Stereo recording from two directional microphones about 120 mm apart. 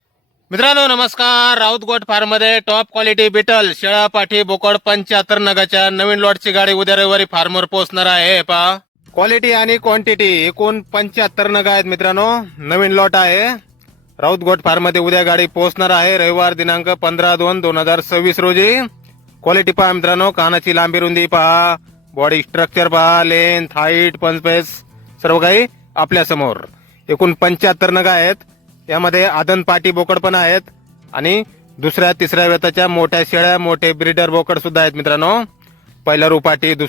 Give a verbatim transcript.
मित्रांनो नमस्कार, Raut goat farm मध्ये टॉप क्वालिटी बिटल शेळा पाठी बोकड पंच्याहत्तर नगाच्या नवीन लॉटची गाडी उद्या रविवारी फार्मवर पोहोचणार आहे। पहा क्वालिटी आणि क्वांटिटी एकूण पंच्याहत्तर नग आहेत मित्रांनो, नवीन लॉट आहे। राऊत गोट फार्म मध्ये उद्या गाडी पोहोचणार आहे रविवार दिनांक पंधरा दोन दोन हजार सव्वीस रोजी। क्वालिटी पहा मित्रांनो, कानाची लांबी रुंदी पहा, बॉडी स्ट्रक्चर पहा, लेंथ हाईट पंचपेस सर्व काही आपल्या समोर। एकूण पंच्याहत्तर नग आहेत, यामध्ये आदन पाटी बोकड पण आहेत आणि दुसऱ्या तिसऱ्या वेताच्या मोठ्या शेळ्या मोठे ब्रीडर बोकड सुद्धा आहेत मित्रांनो। पहिला रुपाटी दुसऱ्या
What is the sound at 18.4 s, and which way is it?
Speech, 20° left (ahead or behind).